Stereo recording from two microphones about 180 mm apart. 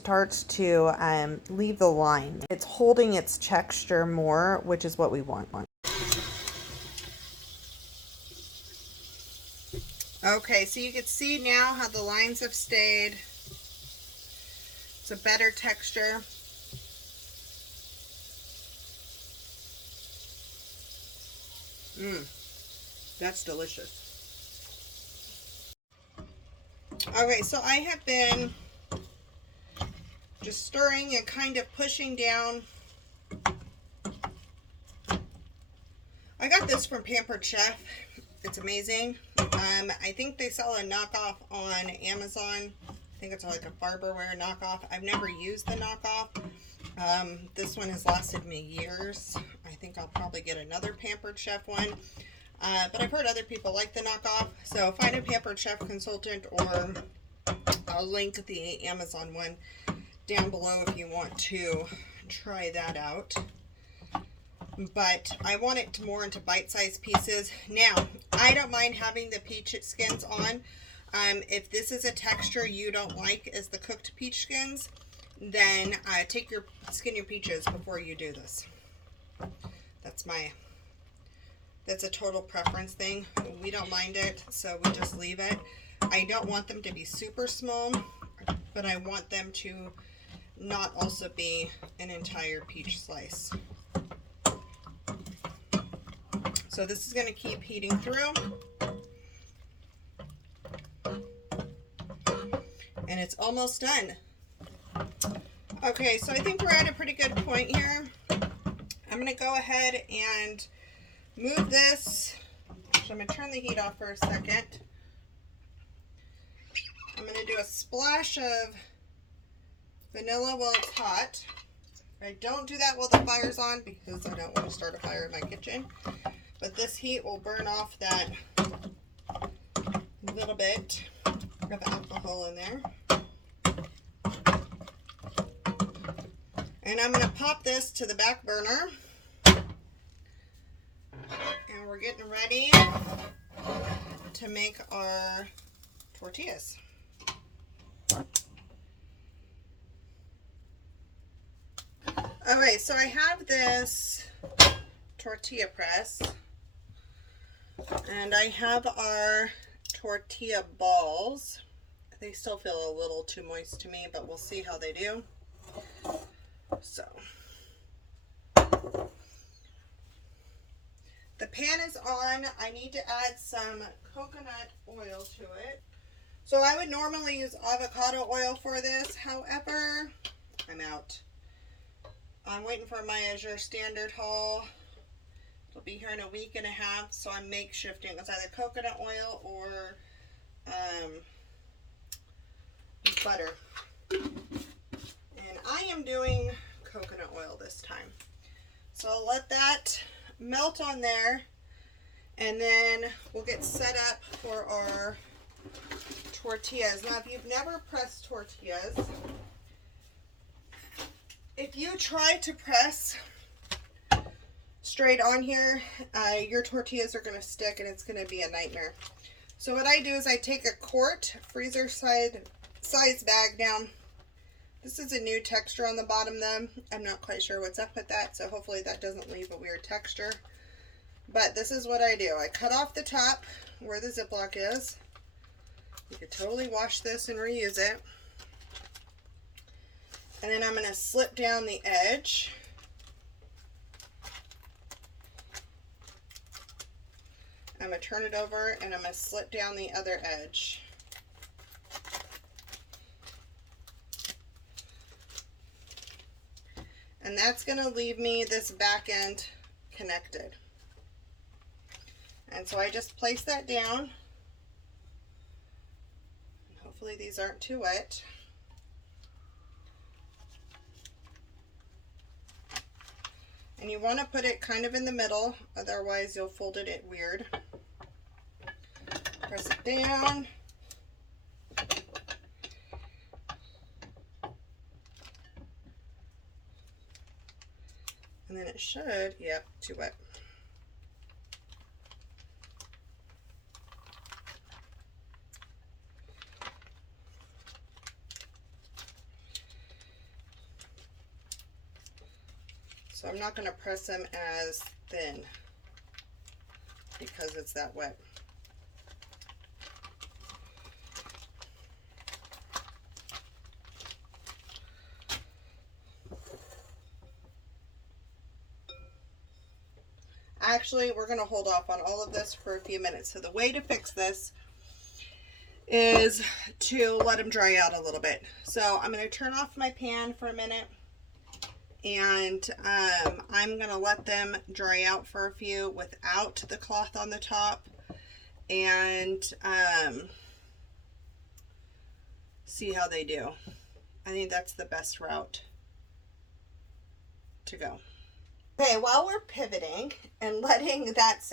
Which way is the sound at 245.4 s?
15° right (ahead or behind).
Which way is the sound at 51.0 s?
50° left (ahead or behind).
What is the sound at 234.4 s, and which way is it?
Speech, 60° right (ahead or behind).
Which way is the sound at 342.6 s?
45° right (ahead or behind).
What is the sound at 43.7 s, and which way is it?
Speech, 45° left (ahead or behind).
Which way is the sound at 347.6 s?
45° right (ahead or behind).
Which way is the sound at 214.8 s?
45° right (ahead or behind).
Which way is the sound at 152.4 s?
55° right (ahead or behind).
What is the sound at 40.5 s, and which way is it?
Speech, 50° left (ahead or behind).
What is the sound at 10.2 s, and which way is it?
Speech, 60° right (ahead or behind).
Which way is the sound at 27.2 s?
55° left (ahead or behind).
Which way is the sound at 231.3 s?
60° right (ahead or behind).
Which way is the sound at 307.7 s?
55° right (ahead or behind).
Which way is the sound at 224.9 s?
55° right (ahead or behind).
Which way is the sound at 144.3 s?
50° left (ahead or behind).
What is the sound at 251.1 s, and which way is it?
Keys jangling, 15° right (ahead or behind).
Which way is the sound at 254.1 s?
20° right (ahead or behind).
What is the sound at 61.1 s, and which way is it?
Speech, 55° left (ahead or behind).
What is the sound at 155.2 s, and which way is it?
Speech, 60° right (ahead or behind).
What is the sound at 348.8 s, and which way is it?
Speech, 15° left (ahead or behind).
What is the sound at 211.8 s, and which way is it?
Speech, 60° right (ahead or behind).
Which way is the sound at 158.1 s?
50° right (ahead or behind).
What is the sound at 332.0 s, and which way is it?
Speech, 50° right (ahead or behind).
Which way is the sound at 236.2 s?
55° right (ahead or behind).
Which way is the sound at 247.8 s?
50° right (ahead or behind).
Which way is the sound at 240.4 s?
50° right (ahead or behind).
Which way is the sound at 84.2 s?
55° left (ahead or behind).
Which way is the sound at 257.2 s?
50° right (ahead or behind).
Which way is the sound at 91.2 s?
50° left (ahead or behind).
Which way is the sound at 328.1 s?
50° right (ahead or behind).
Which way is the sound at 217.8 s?
55° right (ahead or behind).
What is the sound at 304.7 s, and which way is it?
Music, 55° right (ahead or behind).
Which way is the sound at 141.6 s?
65° left (ahead or behind).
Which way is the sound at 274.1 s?
50° right (ahead or behind).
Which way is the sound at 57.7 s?
50° left (ahead or behind).